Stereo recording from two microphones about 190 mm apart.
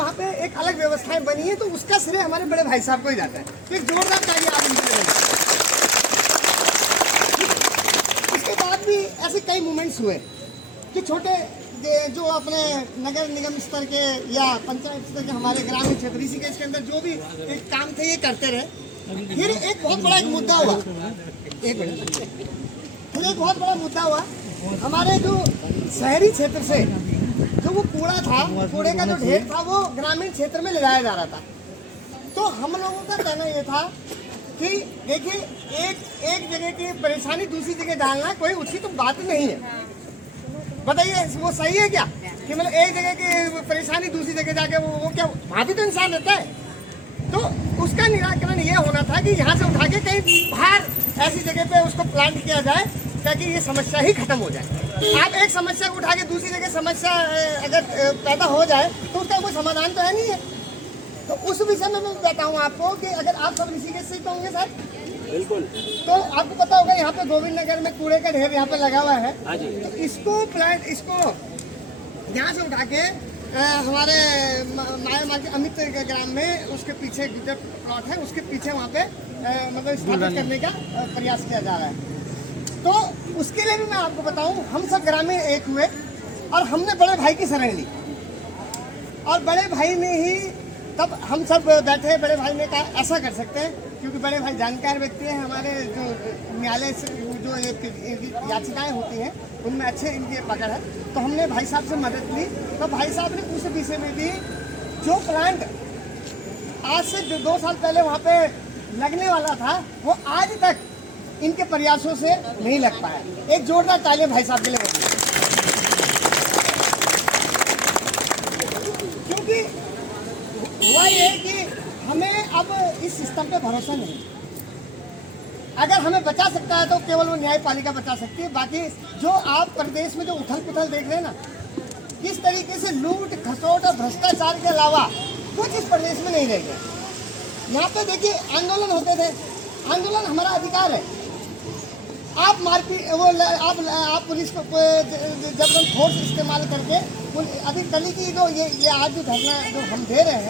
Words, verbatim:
यहाँ पे एक अलग व्यवस्थाएं बनी है, तो उसका श्रेय हमारे बड़े भाई साहब को ही जाता है। तो एक जोरदार ताली आप इनके लिए। इसके बाद भी ऐसे कई मूवमेंट्स हुए कि छोटे जो अपने नगर निगम स्तर के या पंचायत स्तर के हमारे ग्रामीण क्षेत्र ऋषिकेश के अंदर जो भी एक काम थे ये करते रहे। फिर एक बहुत बड़ा एक मुद्दा हुआ एक मिनट फिर एक बहुत बड़ा मुद्दा हुआ हमारे जो शहरी क्षेत्र से जो वो कूड़ा था, कूड़े का जो ढेर था वो ग्रामीण क्षेत्र में ले जाया जा रहा था। तो हम लोगों का कहना ये था कि देखिए एक एक जगह की परेशानी दूसरी जगह डालना कोई उचित बात नहीं है। बताइए वो सही है क्या कि मतलब एक जगह की परेशानी दूसरी जगह जाके वो, वो क्या वहाँ भी तो इंसान रहता है। तो उसका निराकरण ये होना था कि यहाँ से उठा के कहीं बाहर ऐसी जगह पे उसको प्लांट किया जाए ताकि ये समस्या ही खत्म हो जाए। आप एक समस्या को उठा के दूसरी जगह समस्या अगर पैदा हो जाए तो उसका कोई समाधान तो है नहीं है। तो उस विषय में मैं बताऊँ आपको कि अगर आप सब ऋषिकेश से तो होंगे सर, बिल्कुल, तो आपको पता होगा यहाँ पे गोविंद नगर में कूड़े का ढेर यहाँ पे लगा हुआ है। तो इसको प्लांट इसको यहाँ से उठा के आ, हमारे माया माँ के अमित ग्राम में उसके पीछे जो प्लॉट है उसके पीछे वहाँ पे आ, मतलब स्थापित करने का प्रयास किया जा रहा है। तो उसके लिए भी मैं आपको बताऊँ हम सब ग्रामीण एक हुए और हमने बड़े भाई की शरण ली और बड़े भाई ने ही तब हम सब बैठे। बड़े भाई ने कहा ऐसा कर सकते हैं क्योंकि बड़े भाई जानकार व्यक्ति हैं, हमारे जो न्यायालय से जो याचिकाएं होती हैं उनमें अच्छे इनकी पकड़ है। तो हमने भाई साहब से मदद ली। तो भाई साहब ने उस विषय में भी जो प्लांट आज से जो दो साल पहले वहाँ पे लगने वाला था वो आज तक इनके प्रयासों से नहीं लग पाया। एक जोरदार तालियां भाई साहब के लिए, क्योंकि हुआ ये कि हमें अब इस सिस्टम पे भरोसा नहीं। अगर हमें बचा सकता है तो केवल वो न्यायपालिका बचा सकती है। बाकी जो आप प्रदेश में जो उथल पुथल देख रहे हैं ना, इस तरीके से लूट खसोट और भ्रष्टाचार के अलावा कुछ इस प्रदेश में नहीं रह गया। यहाँ पे देखिए आंदोलन होते थे, आंदोलन हमारा अधिकार है। आप मारपीट वो आप आप पुलिस को जबरन फोर्स इस्तेमाल करके अभी कल की जो ये ये आज जो धरना जो हम दे रहे हैं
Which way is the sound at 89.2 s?
15° left (ahead or behind).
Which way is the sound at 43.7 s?
Centre (ahead or behind).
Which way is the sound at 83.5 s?
15° left (ahead or behind).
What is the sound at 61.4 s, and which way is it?
Speech, 20° left (ahead or behind).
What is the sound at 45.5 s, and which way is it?
Speech, centre (ahead or behind).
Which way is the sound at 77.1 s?
60° left (ahead or behind).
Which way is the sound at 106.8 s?
15° left (ahead or behind).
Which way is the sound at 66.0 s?
25° left (ahead or behind).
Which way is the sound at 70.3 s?
45° left (ahead or behind).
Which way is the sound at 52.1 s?
Centre (ahead or behind).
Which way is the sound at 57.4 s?
15° left (ahead or behind).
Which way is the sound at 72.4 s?
65° left (ahead or behind).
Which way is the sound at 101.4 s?
15° left (ahead or behind).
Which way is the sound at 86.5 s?
15° left (ahead or behind).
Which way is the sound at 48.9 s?
Centre (ahead or behind).